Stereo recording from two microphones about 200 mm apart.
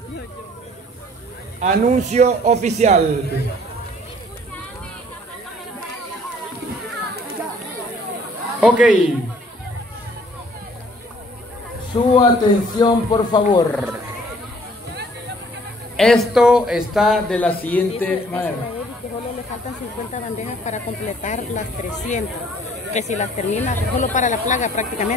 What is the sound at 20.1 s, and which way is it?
Speech, 35° left (ahead or behind).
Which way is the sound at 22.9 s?
35° left (ahead or behind).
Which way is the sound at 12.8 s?
20° left (ahead or behind).